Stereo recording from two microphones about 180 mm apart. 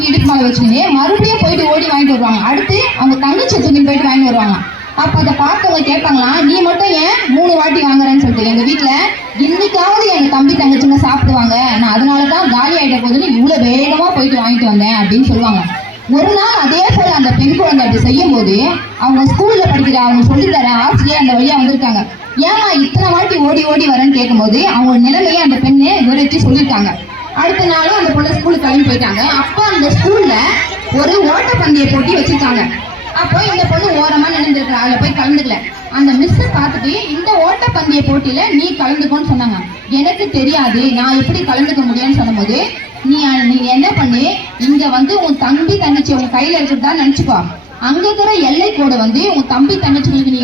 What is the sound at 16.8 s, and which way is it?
Music, 20° right (ahead or behind).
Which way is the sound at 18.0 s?
20° right (ahead or behind).